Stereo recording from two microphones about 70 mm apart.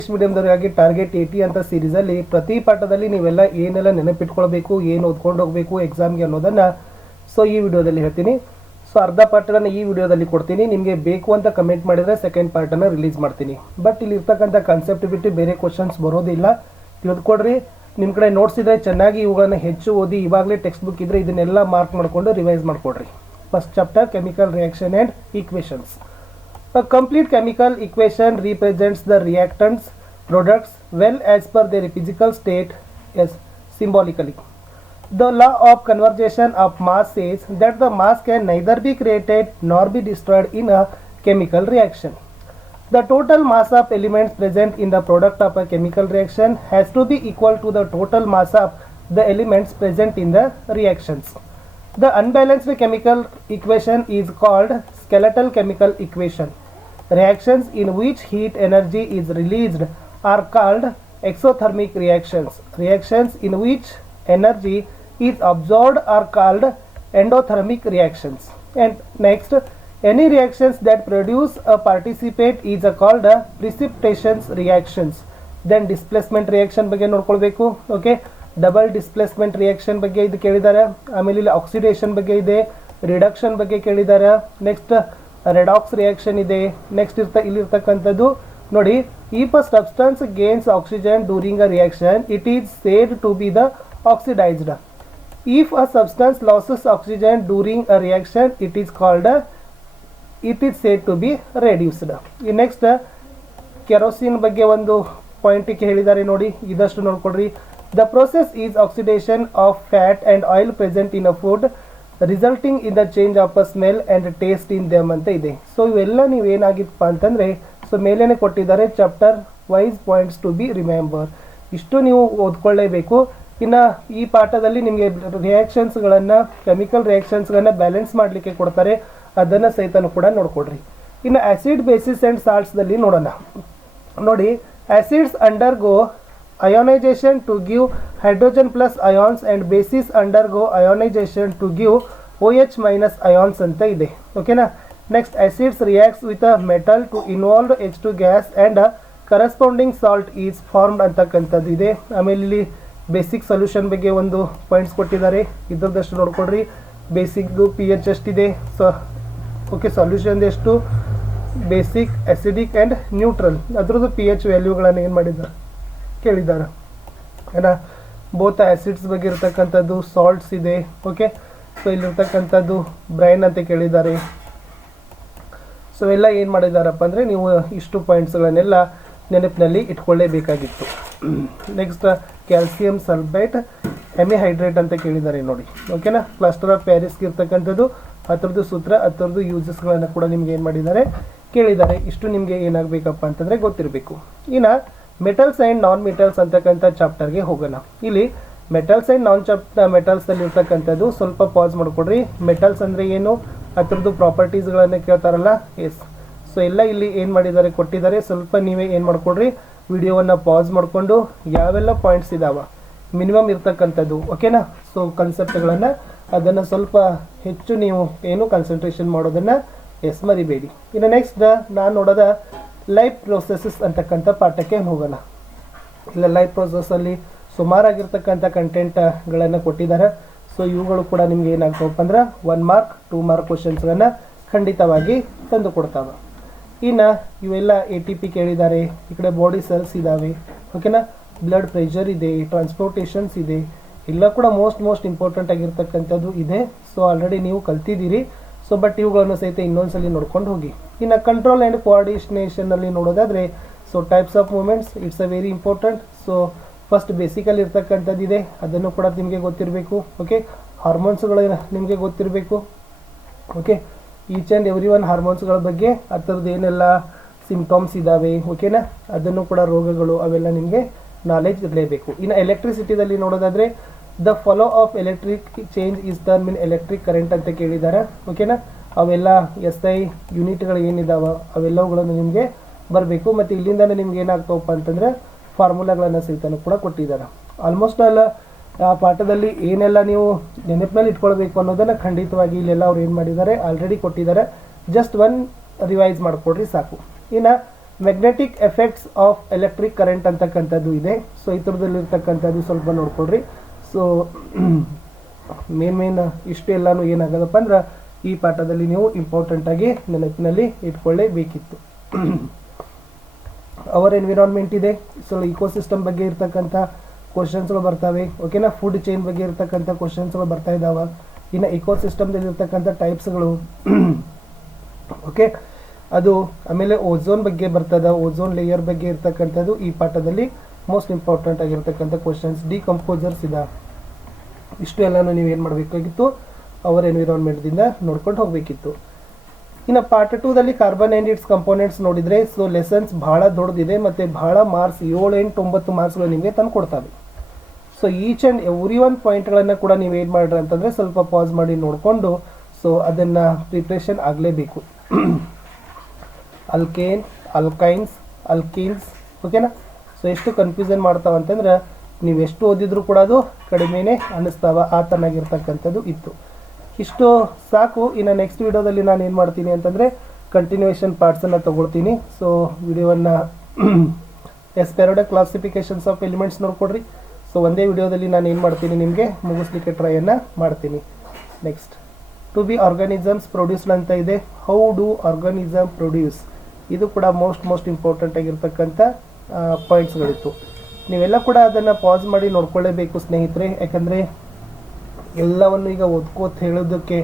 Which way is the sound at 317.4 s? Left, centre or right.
Centre.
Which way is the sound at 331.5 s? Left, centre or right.
Centre.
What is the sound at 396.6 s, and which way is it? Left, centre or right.
Speech, centre.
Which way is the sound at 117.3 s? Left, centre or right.
Centre.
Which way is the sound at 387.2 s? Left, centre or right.
Centre.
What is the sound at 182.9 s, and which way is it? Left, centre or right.
Speech, centre.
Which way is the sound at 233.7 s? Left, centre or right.
Centre.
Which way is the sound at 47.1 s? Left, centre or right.
Centre.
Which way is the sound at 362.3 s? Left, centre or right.
Centre.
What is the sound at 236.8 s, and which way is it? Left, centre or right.
Speech, centre.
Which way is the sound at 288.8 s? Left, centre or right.
Centre.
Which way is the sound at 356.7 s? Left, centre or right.
Centre.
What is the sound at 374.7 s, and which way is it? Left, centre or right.
Speech, centre.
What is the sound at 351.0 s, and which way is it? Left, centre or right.
Speech, centre.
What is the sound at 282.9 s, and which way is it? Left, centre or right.
Speech, centre.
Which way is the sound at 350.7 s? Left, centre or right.
Centre.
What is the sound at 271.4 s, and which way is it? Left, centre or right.
A woman's voice, centre.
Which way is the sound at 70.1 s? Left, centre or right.
Centre.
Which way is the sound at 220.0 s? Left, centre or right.
Centre.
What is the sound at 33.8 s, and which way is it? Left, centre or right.
Speech, centre.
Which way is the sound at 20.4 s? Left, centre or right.
Centre.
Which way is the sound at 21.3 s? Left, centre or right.
Centre.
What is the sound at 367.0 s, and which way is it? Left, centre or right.
Speech, centre.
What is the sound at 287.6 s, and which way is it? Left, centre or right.
Speech, centre.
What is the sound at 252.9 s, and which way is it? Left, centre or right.
Speech, centre.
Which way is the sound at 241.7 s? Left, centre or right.
Centre.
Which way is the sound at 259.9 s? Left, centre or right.
Centre.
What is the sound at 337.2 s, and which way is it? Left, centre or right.
Speech, centre.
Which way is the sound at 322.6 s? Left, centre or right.
Centre.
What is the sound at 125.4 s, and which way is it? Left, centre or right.
Speech, centre.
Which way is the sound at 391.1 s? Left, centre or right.
Left.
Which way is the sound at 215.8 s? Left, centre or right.
Centre.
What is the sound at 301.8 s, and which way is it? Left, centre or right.
Speech, centre.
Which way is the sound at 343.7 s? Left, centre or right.
Centre.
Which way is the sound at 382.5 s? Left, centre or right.
Centre.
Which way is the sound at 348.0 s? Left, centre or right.
Centre.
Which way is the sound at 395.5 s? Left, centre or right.
Centre.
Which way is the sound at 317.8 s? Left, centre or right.
Centre.